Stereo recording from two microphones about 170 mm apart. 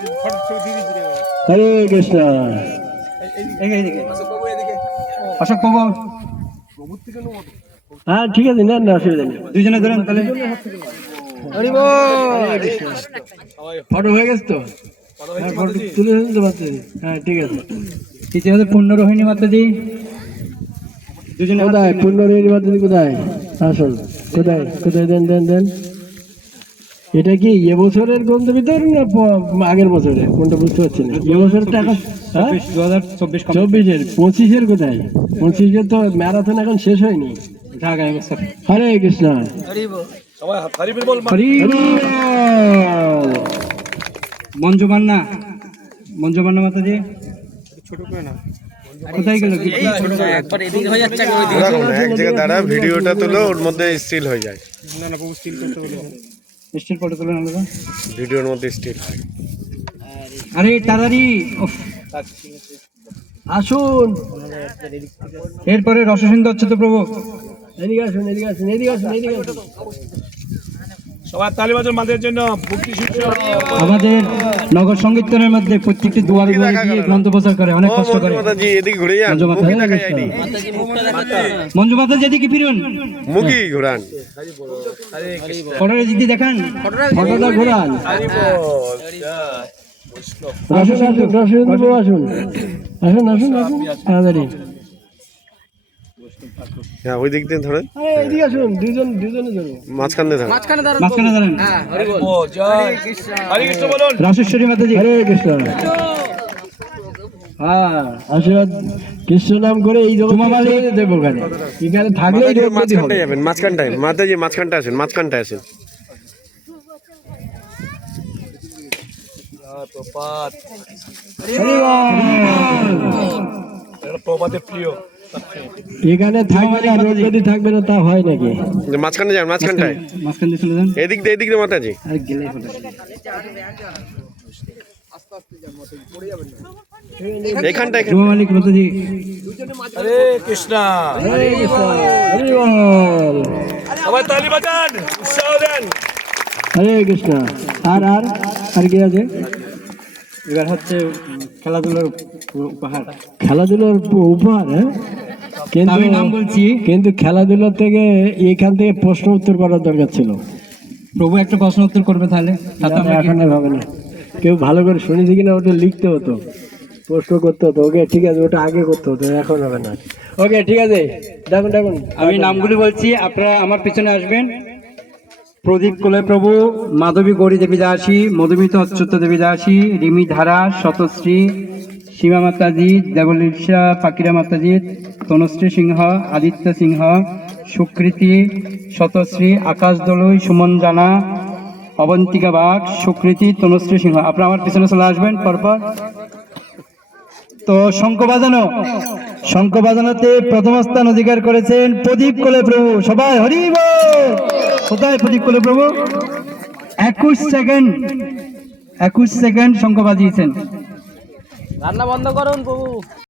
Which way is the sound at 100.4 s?
60° right (ahead or behind).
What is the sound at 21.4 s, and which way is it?
Speech, 30° right (ahead or behind).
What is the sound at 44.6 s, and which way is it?
Speech, 35° right (ahead or behind).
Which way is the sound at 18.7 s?
50° right (ahead or behind).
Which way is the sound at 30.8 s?
40° right (ahead or behind).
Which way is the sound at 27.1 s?
40° right (ahead or behind).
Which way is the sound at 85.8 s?
20° right (ahead or behind).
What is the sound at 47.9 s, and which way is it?
Speech, 70° right (ahead or behind).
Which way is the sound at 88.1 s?
70° right (ahead or behind).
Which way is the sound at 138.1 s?
20° right (ahead or behind).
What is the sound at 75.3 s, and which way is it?
Speech, 40° right (ahead or behind).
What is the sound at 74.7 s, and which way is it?
Speech, 30° right (ahead or behind).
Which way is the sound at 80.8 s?
80° right.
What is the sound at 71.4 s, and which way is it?
Speech, 5° right (ahead or behind).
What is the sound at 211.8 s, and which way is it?
Speech, 30° right (ahead or behind).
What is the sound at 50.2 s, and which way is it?
A man's voice, 90° left.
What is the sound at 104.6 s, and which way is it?
A man's voice, 15° right (ahead or behind).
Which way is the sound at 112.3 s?
20° left (ahead or behind).